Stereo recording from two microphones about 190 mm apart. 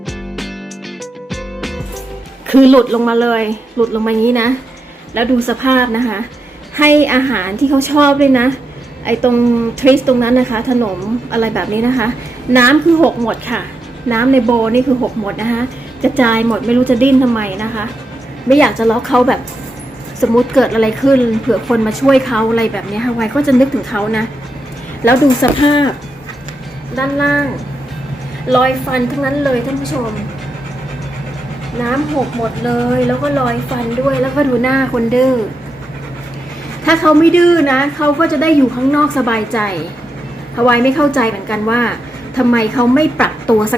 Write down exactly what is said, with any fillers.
คือหลุดลงมาเลยหลุดลงมาอย่างนี้นะแล้วดูสภาพนะคะให้อาหารที่เขาชอบด้วยนะไอ้ตรงทริสตรงนั้นนะคะขนมอะไรแบบนี้นะคะน้ำคือหกหมดค่ะน้ำในโบนี่คือหกหมดนะคะกระจายหมดไม่รู้จะดิ้นทำไมนะคะไม่อยากจะล็อกเขาแบบสมมุติเกิดอะไรขึ้นเผื่อคนมาช่วยเขาอะไรแบบนี้ฮาวายก็จะนึกถึงเขานะแล้วดูสภาพด้านล่างรอยฟันทั้งนั้นเลยท่านผู้ชมน้ำหกหมดเลยแล้วก็รอยฟันด้วยแล้วก็ดูหน้าคนดื้อถ้าเขาไม่ดื้อนะเขาก็จะได้อยู่ข้างนอกสบายใจฮาวายไม่เข้าใจเหมือนกันว่าทำไมเขาไม่ปรับตัวสัก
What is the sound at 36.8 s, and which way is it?
A woman's voice, 5° left (ahead or behind).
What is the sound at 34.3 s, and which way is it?
Speech, centre (ahead or behind).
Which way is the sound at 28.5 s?
Centre (ahead or behind).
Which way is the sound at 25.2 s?
25° left (ahead or behind).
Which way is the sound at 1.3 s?
Centre (ahead or behind).